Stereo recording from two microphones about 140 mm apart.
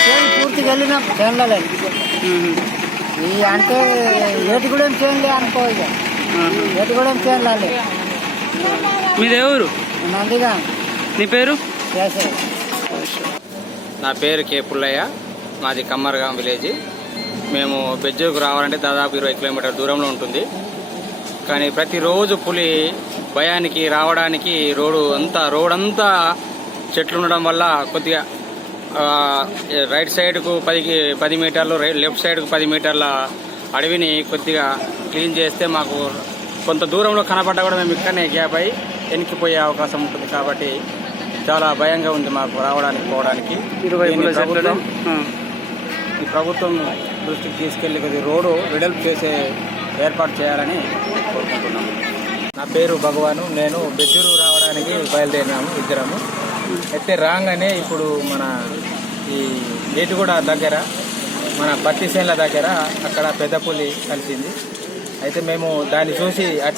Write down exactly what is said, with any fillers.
పూర్తిగా వెళ్ళినాం చేనులలో ఈ అంటే ఏటిగూడెం చేనులే అనుకో ఇక ఏటిగూడెం చేనులాలే. మీది ఎవరు? నందిగా. నీ పేరు? నా పేరు కే పుల్లయ్య, మాది కమ్మర్గాం విలేజ్. మేము బెజ్జోకు రావాలంటే దాదాపు ఇరవై కిలోమీటర్ దూరంలో ఉంటుంది. కానీ ప్రతిరోజు పులి భయానికి రావడానికి రోడ్డు అంతా రోడ్ అంతా చెట్లు ఉండడం వల్ల కొద్దిగా రైట్ సైడ్కు పది పది మీటర్లు లెఫ్ట్ సైడ్కు పది మీటర్ల అడవిని కొద్దిగా క్లీన్ చేస్తే మాకు కొంత దూరంలో కనపడ్డా కూడా మేము ఇక్కడనే గ్యాప్ అయి వెనక్కిపోయే అవకాశం ఉంటుంది. కాబట్టి చాలా భయంగా ఉంది మాకు రావడానికి పోవడానికి. ప్రభుత్వం ఈ ప్రభుత్వం దృష్టికి తీసుకెళ్లి కొద్ది రోడ్డు వెడల్పు చేసే ఏర్పాటు చేయాలని కోరుకుంటున్నాము. నా పేరు భగవాను. నేను బెజ్జూరు రావడానికి బయలుదేరినాము ఇద్దరము. అయితే రాగానే ఇప్పుడు మన ఈ ఏటిగూడ దగ్గర మన పత్తిసేన్ల దగ్గర అక్కడ పెద్ద పులి కలిసింది. అయితే మేము దాన్ని చూసి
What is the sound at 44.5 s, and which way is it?
Speech, 20° right (ahead or behind).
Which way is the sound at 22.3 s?
10° right (ahead or behind).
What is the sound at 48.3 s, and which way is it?
Speech, 20° right (ahead or behind).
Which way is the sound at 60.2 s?
25° right (ahead or behind).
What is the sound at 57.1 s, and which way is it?
Speech, 5° right (ahead or behind).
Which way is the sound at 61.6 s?
20° right (ahead or behind).